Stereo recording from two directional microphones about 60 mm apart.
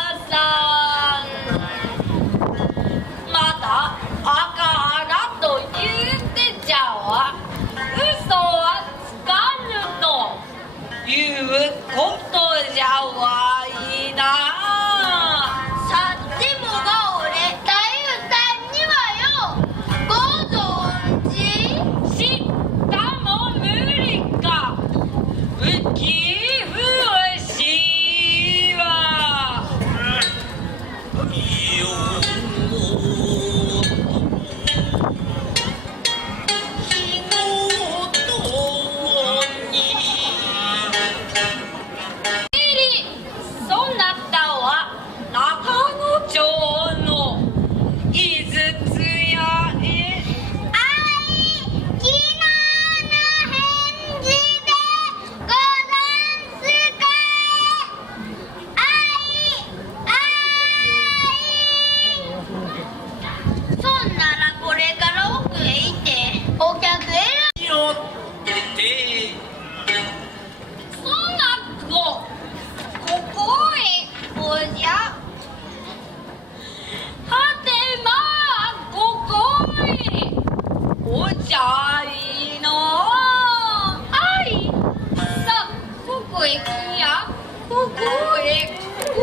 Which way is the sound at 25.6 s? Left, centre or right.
Centre.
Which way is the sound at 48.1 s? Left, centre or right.
Centre.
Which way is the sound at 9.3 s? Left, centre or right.
Centre.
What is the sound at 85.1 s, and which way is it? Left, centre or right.
Music, centre.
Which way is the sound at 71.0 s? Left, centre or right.
Centre.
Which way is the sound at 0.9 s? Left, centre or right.
Left.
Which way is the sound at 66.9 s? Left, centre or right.
Centre.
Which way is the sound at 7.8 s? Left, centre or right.
Centre.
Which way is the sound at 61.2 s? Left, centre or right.
Left.